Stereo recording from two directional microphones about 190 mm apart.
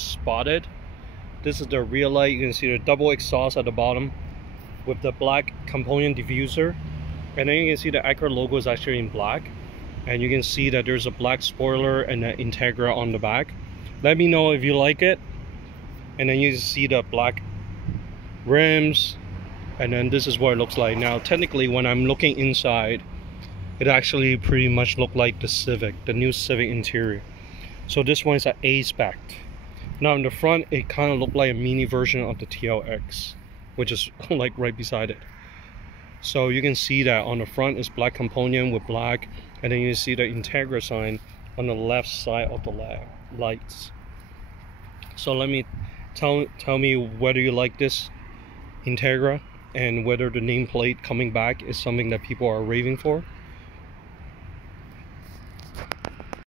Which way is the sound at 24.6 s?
15° left (ahead or behind).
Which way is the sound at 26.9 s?
30° right (ahead or behind).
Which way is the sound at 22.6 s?
5° right (ahead or behind).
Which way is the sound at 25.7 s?
5° right (ahead or behind).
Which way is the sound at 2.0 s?
Centre (ahead or behind).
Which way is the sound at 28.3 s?
25° right (ahead or behind).